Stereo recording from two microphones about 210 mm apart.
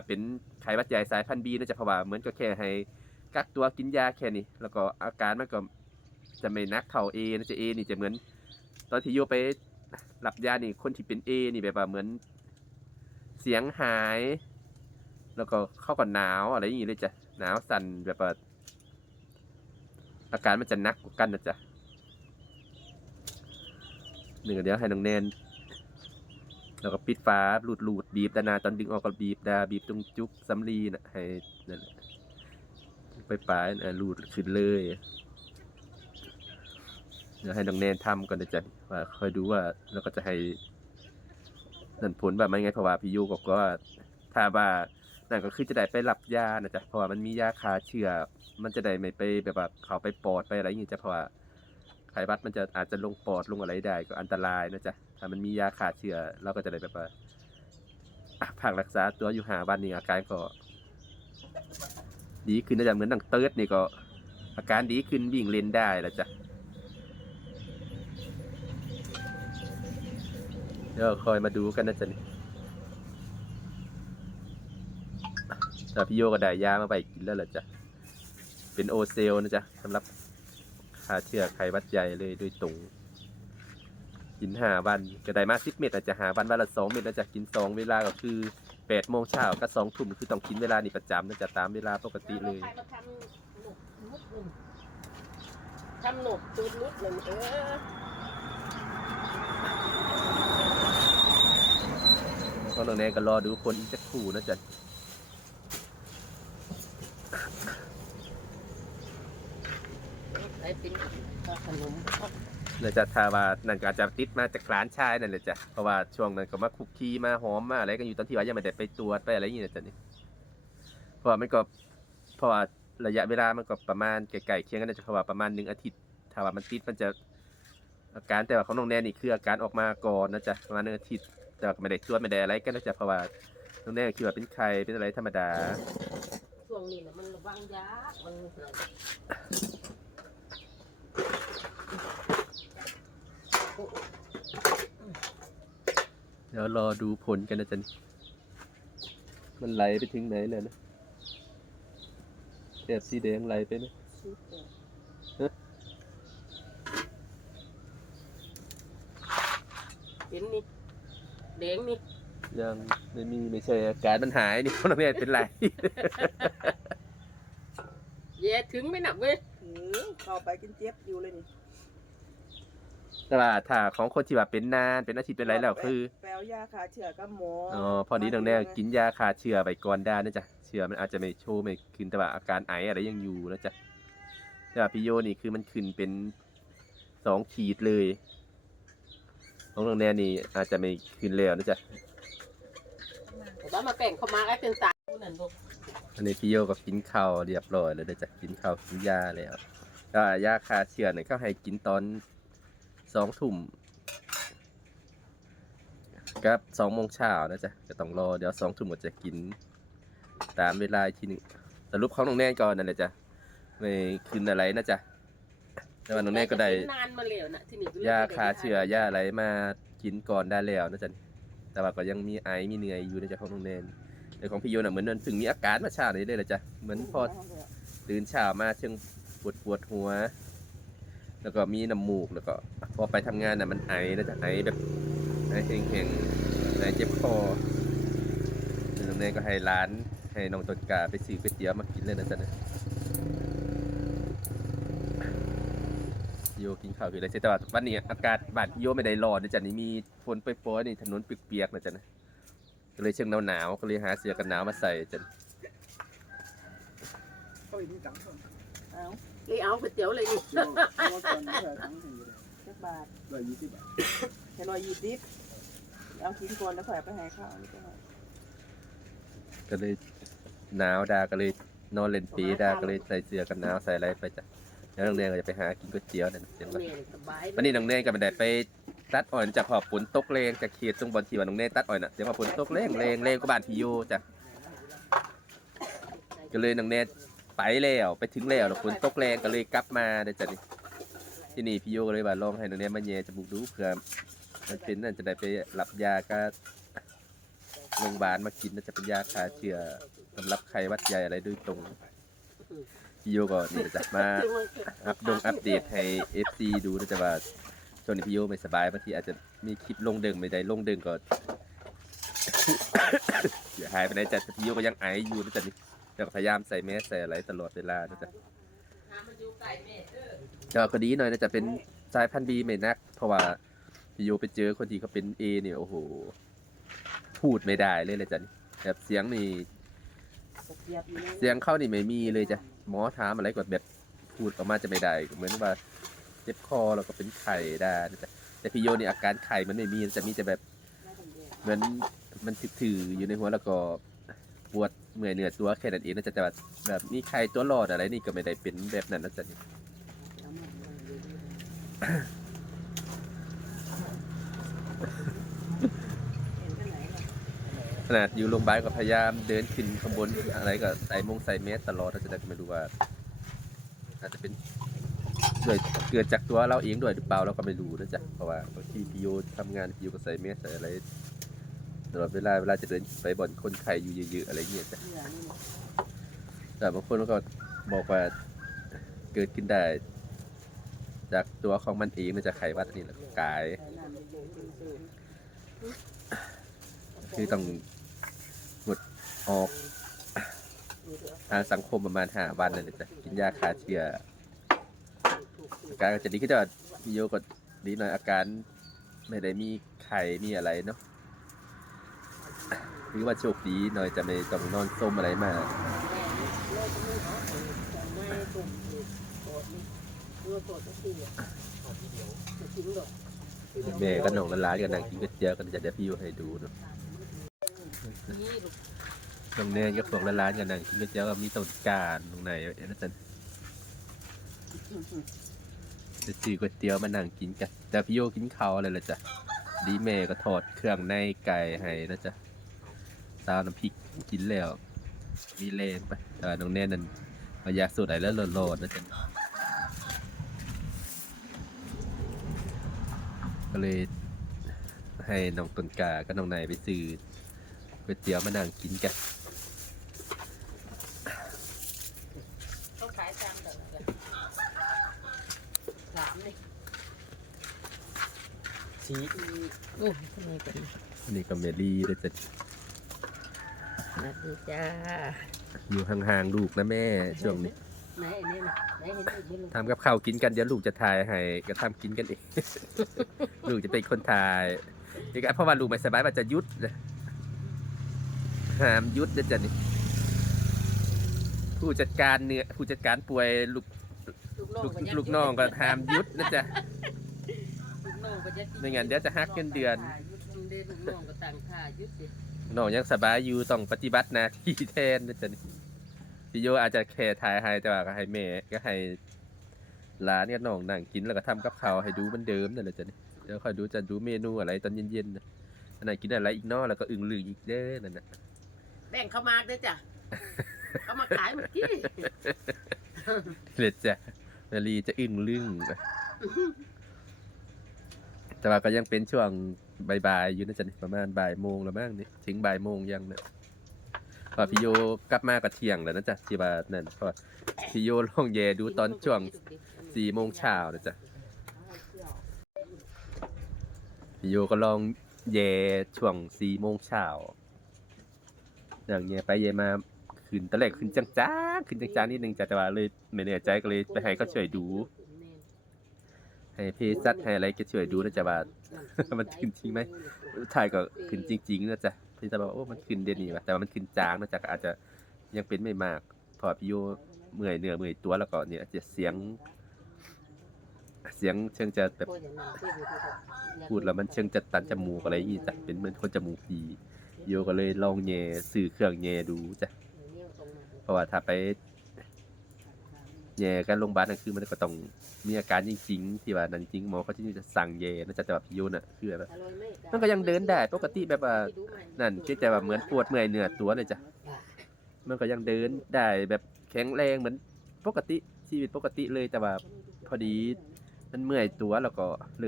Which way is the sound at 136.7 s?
15° left (ahead or behind).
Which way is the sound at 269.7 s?
Centre (ahead or behind).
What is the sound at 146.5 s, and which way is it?
Speech, 5° left (ahead or behind).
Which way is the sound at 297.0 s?
Centre (ahead or behind).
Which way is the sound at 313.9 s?
Centre (ahead or behind).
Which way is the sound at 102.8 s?
5° left (ahead or behind).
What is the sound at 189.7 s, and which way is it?
Speech, 5° left (ahead or behind).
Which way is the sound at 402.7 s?
Centre (ahead or behind).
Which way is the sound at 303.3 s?
Centre (ahead or behind).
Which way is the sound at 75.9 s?
5° left (ahead or behind).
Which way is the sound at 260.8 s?
10° right (ahead or behind).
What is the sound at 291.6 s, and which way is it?
Speech, centre (ahead or behind).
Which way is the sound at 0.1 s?
5° left (ahead or behind).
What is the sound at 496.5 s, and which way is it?
Speech, 5° left (ahead or behind).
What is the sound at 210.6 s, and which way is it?
Speech, 5° left (ahead or behind).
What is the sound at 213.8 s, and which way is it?
Speech, centre (ahead or behind).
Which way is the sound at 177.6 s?
5° left (ahead or behind).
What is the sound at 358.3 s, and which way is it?
Speech, 5° left (ahead or behind).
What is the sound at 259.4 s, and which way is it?
Speech, 10° right (ahead or behind).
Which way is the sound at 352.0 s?
Centre (ahead or behind).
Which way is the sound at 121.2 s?
5° left (ahead or behind).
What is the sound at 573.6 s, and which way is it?
Speech, 5° right (ahead or behind).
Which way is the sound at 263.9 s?
35° right (ahead or behind).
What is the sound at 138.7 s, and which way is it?
Speech, 25° left (ahead or behind).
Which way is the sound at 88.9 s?
5° left (ahead or behind).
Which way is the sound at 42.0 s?
5° left (ahead or behind).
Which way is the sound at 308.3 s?
Centre (ahead or behind).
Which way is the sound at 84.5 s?
5° left (ahead or behind).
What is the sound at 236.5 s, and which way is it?
Vehicle, 50° right (ahead or behind).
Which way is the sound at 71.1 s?
5° left (ahead or behind).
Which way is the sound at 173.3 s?
Centre (ahead or behind).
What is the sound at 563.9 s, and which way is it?
Speech, 5° right (ahead or behind).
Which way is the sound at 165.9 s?
5° left (ahead or behind).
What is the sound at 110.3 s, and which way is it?
Vehicle, 35° right (ahead or behind).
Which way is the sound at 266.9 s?
20° right (ahead or behind).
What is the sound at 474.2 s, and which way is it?
Speech, 10° left (ahead or behind).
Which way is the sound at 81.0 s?
5° left (ahead or behind).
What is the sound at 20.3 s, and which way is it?
Speech, 5° left (ahead or behind).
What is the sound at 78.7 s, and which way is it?
Speech, 5° left (ahead or behind).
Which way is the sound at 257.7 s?
40° right (ahead or behind).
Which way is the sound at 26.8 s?
5° left (ahead or behind).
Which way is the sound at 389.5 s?
5° left (ahead or behind).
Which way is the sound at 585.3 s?
10° right (ahead or behind).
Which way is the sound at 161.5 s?
Centre (ahead or behind).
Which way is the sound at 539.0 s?
10° right (ahead or behind).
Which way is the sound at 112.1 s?
5° left (ahead or behind).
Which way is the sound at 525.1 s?
5° left (ahead or behind).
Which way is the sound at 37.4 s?
5° left (ahead or behind).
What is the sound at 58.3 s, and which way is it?
Speech, 5° left (ahead or behind).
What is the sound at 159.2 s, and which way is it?
Crunch, 5° left (ahead or behind).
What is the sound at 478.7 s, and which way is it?
Speech, 10° left (ahead or behind).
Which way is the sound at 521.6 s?
10° left (ahead or behind).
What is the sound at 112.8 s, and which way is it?
Speech, 5° left (ahead or behind).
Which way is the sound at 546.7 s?
5° right (ahead or behind).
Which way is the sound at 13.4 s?
10° left (ahead or behind).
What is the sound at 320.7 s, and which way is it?
Speech, 5° left (ahead or behind).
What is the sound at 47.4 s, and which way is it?
Speech, 5° left (ahead or behind).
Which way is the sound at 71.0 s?
5° left (ahead or behind).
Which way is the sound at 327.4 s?
Centre (ahead or behind).